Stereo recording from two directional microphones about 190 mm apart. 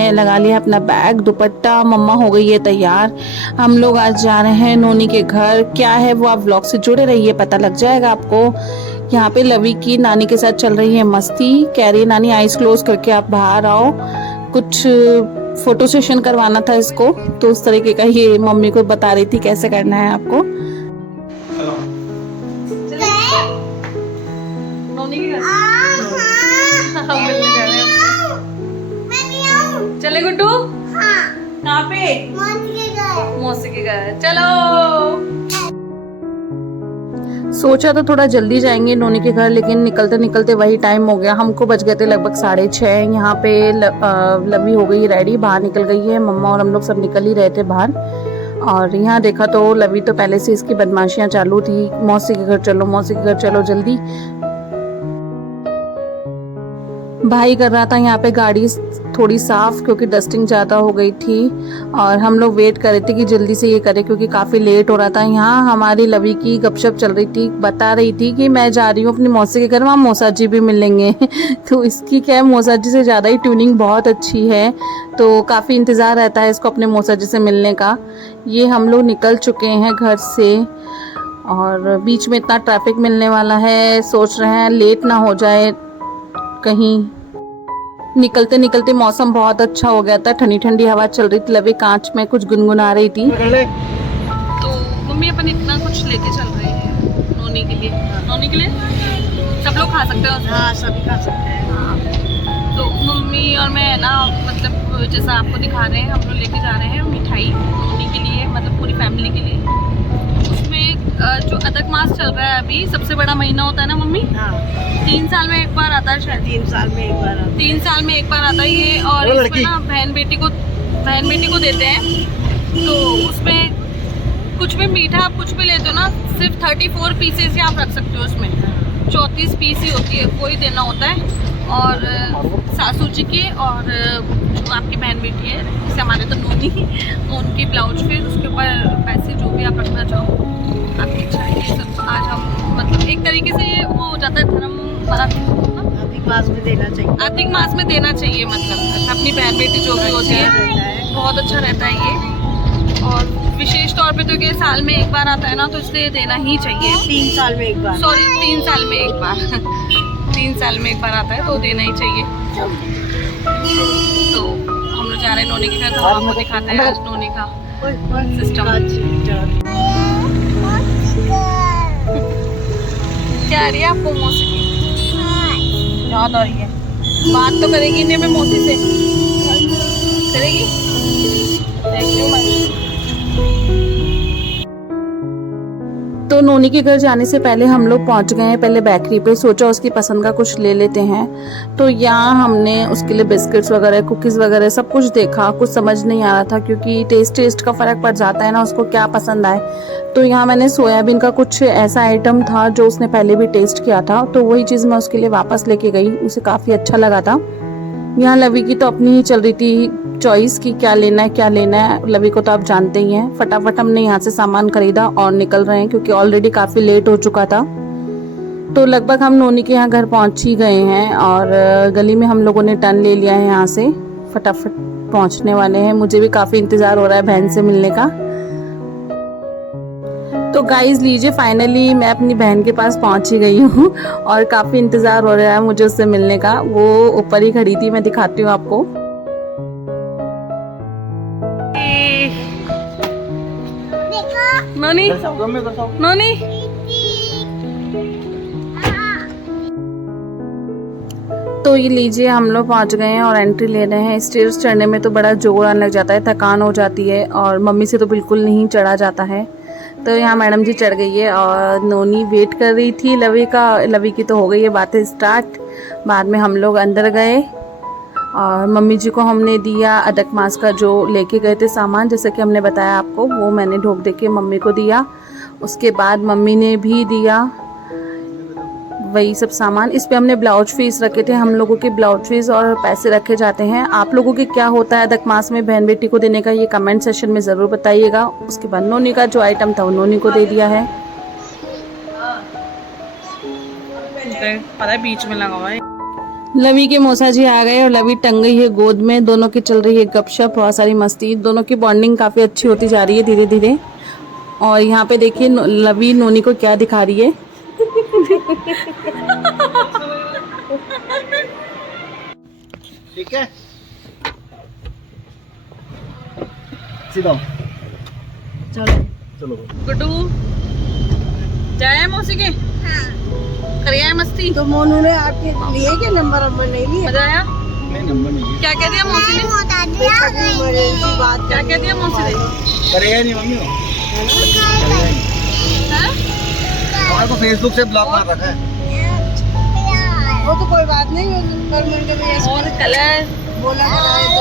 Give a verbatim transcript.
लगा लिया अपना बैग दुपट्टा, मम्मा हो गई है तैयार। हम लोग आज जा रहे हैं नोनी के घर। क्या है वो आप व्लॉग से जुड़े रहिए, पता लग जाएगा आपको। यहाँ पे लवी की नानी के साथ चल रही है मस्ती, कह रही है नानी आइज क्लोज करके आप बाहर आओ, कुछ फोटो सेशन करवाना था इसको, तो उस तरीके का ये मम्मी को बता रही थी कैसे करना है आपको। नोनी के घर चले गुड्डू? हाँ। कहाँ पे? मौसी के घर। मौसी के घर चलो। सोचा तो थोड़ा जल्दी जाएंगे नोनी के घर, लेकिन निकलते निकलते वही टाइम हो गया। हमको बज गए थे लगभग साढ़े छः। यहाँ पे ल, आ, लवी हो गई रेडी, बाहर निकल गई है। मम्मा और हम लोग सब निकल ही रहे थे बाहर। और यहाँ देखा तो लवी तो पहले से इसकी बदमाशियाँ चालू थी, मौसी के घर चलो, मौसी के घर चलो जल्दी। भाई कर रहा था यहाँ पे गाड़ी थोड़ी साफ, क्योंकि डस्टिंग ज़्यादा हो गई थी। और हम लोग वेट कर रहे थे कि जल्दी से ये करे, क्योंकि काफ़ी लेट हो रहा था। यहाँ हमारी लवी की गपशप चल रही थी, बता रही थी कि मैं जा रही हूँ अपनी मौसी के घर, वहाँ मौसा जी भी मिलेंगे। तो इसकी क्या है, मौसा जी से ज़्यादा ही ट्यूनिंग बहुत अच्छी है, तो काफ़ी इंतज़ार रहता है इसको अपने मौसा जी से मिलने का। ये हम लोग निकल चुके हैं घर से, और बीच में इतना ट्रैफिक मिलने वाला है, सोच रहे हैं लेट ना हो जाए कहीं। निकलते निकलते मौसम बहुत अच्छा हो गया था, ठंडी ठंडी हवा चल रही थी। लवी कांच में कुछ गुनगुना रही थी। तो मम्मी अपन इतना कुछ लेके चल रहे हैं नोनी के लिए। नोनी के लिए सब लोग खा सकते हो? हाँ सभी खा सकते हैं। हाँ तो मम्मी और मैं ना, मतलब जैसा आपको दिखा रहे हैं, हम लोग लेके जा रहे हैं मिठाई नोनी के लिए, मतलब पूरी फैमिली के लिए। उसमें जो अदक मास चल रहा है अभी, सबसे बड़ा महीना होता है ना मम्मी? हाँ। तीन साल में एक बार आता है शायद। तीन साल में एक बार आता तीन साल में एक बार आता है ये। और इसमें ना बहन बेटी को बहन बेटी को देते हैं, तो उसमें कुछ भी मीठा आप कुछ भी लेते हो ना, सिर्फ थर्टी फोर पीसेज ही आप रख सकते हो। उसमें चौंतीस पीस ही होती है, कोई देना होता है। और सासू जी के और जो आपकी बहन बेटी है, जैसे हमारे तो नोनी, उनकी ब्लाउज फिर उसके ऊपर पैसे जो भी आप रखना चाहो आपकी इच्छा है। ये सब आज हम मतलब एक तरीके से ये वो हो जाता है धर्म, अधिक मास में देना चाहिए, अधिक मास में देना चाहिए, मतलब अपनी बहन बेटी जो भी होती है, बहुत अच्छा रहता है ये। और विशेष तौर पे तो ये साल में एक बार आता है ना, तो इसलिए देना ही चाहिए। तीन साल में एक बार, सॉरी तीन साल में एक बार तीन साल में एक बार आता है, तो देना ही चाहिए। तो हम लोग जा रहे हैं नोनी के घर, तो आपको दिखाते हैं आज नोनी का सिस्टम। क्या आ रही है आपको मौसी की याद आ रही है? बात तो करेगी नहीं मैं मौसी से? करेगी? Thank you ma'am. तो नोनी के घर जाने से पहले हम लोग पहुंच गए हैं पहले बेकरी पे, सोचा उसकी पसंद का कुछ ले लेते हैं। तो यहाँ हमने उसके लिए बिस्किट्स वगैरह, कुकीज़ वगैरह सब कुछ देखा, कुछ समझ नहीं आ रहा था क्योंकि टेस्ट टेस्ट का फ़र्क पड़ जाता है ना, उसको क्या पसंद आए। तो यहाँ मैंने सोयाबीन का कुछ ऐसा आइटम था जो उसने पहले भी टेस्ट किया था, तो वही चीज़ मैं उसके लिए वापस लेके गई, उसे काफ़ी अच्छा लगा था। यहाँ लवी की तो अपनी ही चल रही थी चॉइस की क्या लेना है क्या लेना है। लवी को तो आप जानते ही हैं। फटाफट हमने यहाँ से सामान खरीदा और निकल रहे हैं क्योंकि ऑलरेडी काफ़ी लेट हो चुका था। तो लगभग हम नोनी के यहाँ घर पहुँच ही गए हैं और गली में हम लोगों ने टर्न ले लिया है, यहाँ से फटाफट पहुँचने वाले हैं। मुझे भी काफ़ी इंतज़ार हो रहा है बहन से मिलने का। तो गाइज लीजिए, फाइनली मैं अपनी बहन के पास पहुंच ही गई हूँ और काफ़ी इंतज़ार हो रहा है मुझे उससे मिलने का। वो ऊपर ही खड़ी थी, मैं दिखाती हूँ आपको। नोनी नोनी तो ये लीजिए, हम लोग पहुंच गए हैं और एंट्री ले रहे हैं। स्टेयर्स चढ़ने में तो बड़ा जोर आने लग जाता है, थकान हो जाती है और मम्मी से तो बिल्कुल नहीं चढ़ा जाता है। तो यहाँ मैडम जी चढ़ गई है और नोनी वेट कर रही थी लवी का। लवी की तो हो गई है बातें स्टार्ट। बाद में हम लोग अंदर गए और मम्मी जी को हमने दिया अदरक मांस का जो लेके गए थे सामान, जैसे कि हमने बताया आपको, वो मैंने ढोक दे के मम्मी को दिया। उसके बाद मम्मी ने भी दिया वही सब सामान। इस पे हमने ब्लाउज फीस रखे थे, हम लोगों के ब्लाउज फीस और पैसे रखे जाते हैं। आप लोगों के क्या होता है अदरक मास में बहन बेटी को देने का, ये कमेंट सेशन में ज़रूर बताइएगा। उसके बाद नोनी का जो आइटम था वो नोनी को दे दिया है। बीच में लगा हुआ है। लवी के मौसा जी आ गए और लवी टंग गई है गोद में। दोनों की चल रही है गपशप, बहुत सारी मस्ती। दोनों की बॉन्डिंग काफ़ी अच्छी होती जा रही है धीरे धीरे। और यहाँ पे देखिए लवी नोनी को क्या दिखा रही है। ठीक है, सीधा चलो चलो। गुड्डू जाए मौसी के? हाँ। करिए मस्ती। तो मोनू ने आपके लिए के नंबर नंबर नहीं लिए? मजा आया? नहीं, नंबर नहीं। क्या कह दिया मौसी ने? बात क्या कह दिया मौसी ने? करेगा नहीं मम्मी, हमारे को फेसबुक से ब्लॉक मार रखा है। वो तो कोई बात नहीं, और कलर बोला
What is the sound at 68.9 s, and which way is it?
A woman's voice, 25° right (ahead or behind).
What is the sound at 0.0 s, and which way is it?
A woman's voice, 40° right (ahead or behind).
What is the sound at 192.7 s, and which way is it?
A woman's voice, 20° right (ahead or behind).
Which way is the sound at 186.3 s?
30° right (ahead or behind).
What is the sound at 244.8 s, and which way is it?
A child's voice, 15° left (ahead or behind).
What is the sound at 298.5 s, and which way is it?
Speech, 35° right (ahead or behind).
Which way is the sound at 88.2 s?
30° right (ahead or behind).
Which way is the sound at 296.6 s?
40° right (ahead or behind).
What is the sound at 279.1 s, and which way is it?
A woman's voice, 20° right (ahead or behind).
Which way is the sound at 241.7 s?
5° left (ahead or behind).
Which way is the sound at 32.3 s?
10° left (ahead or behind).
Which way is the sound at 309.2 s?
10° right (ahead or behind).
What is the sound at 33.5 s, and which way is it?
A woman's voice, 5° right (ahead or behind).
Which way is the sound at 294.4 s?
5° left (ahead or behind).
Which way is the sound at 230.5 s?
25° right (ahead or behind).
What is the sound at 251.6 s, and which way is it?
A woman's voice, 20° right (ahead or behind).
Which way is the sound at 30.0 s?
10° right (ahead or behind).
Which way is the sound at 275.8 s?
15° right (ahead or behind).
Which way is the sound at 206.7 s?
20° right (ahead or behind).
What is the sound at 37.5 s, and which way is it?
Speech, 20° right (ahead or behind).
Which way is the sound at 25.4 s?
15° left (ahead or behind).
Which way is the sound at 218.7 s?
20° right (ahead or behind).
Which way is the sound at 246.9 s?
20° left (ahead or behind).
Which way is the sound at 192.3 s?
10° right (ahead or behind).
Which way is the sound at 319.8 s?
Centre (ahead or behind).